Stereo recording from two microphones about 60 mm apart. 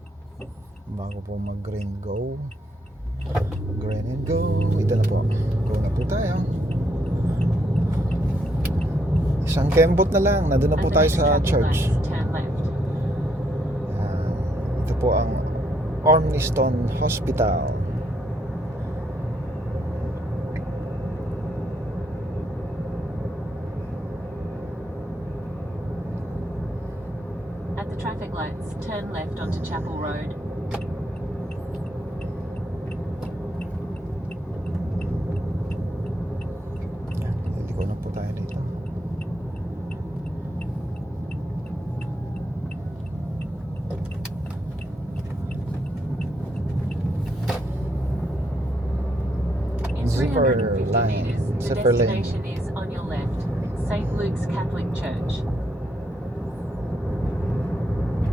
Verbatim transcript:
bago po mag green go. Green and go. Ito na po, go na po tayo. Isang kembot na lang, nandun na po tayo sa church. uh, Ito po ang Ormiston Hospital. At the traffic lights, turn left onto Chapel Road. Iliko na po tayo dito. Zipper line. Zipper lane. The destination is on your left, Saint Luke's Catholic Church.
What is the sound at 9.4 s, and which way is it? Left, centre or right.
Speech, right.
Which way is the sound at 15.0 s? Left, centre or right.
Right.